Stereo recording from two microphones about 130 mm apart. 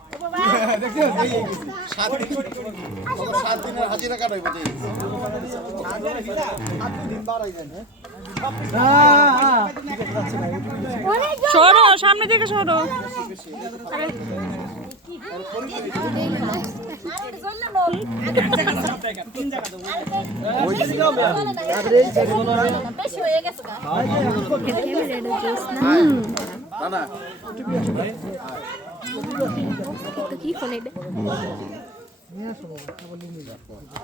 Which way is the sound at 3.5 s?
40° right (ahead or behind).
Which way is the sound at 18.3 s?
30° right (ahead or behind).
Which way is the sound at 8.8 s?
55° right (ahead or behind).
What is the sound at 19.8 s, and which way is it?
Speech, 20° right (ahead or behind).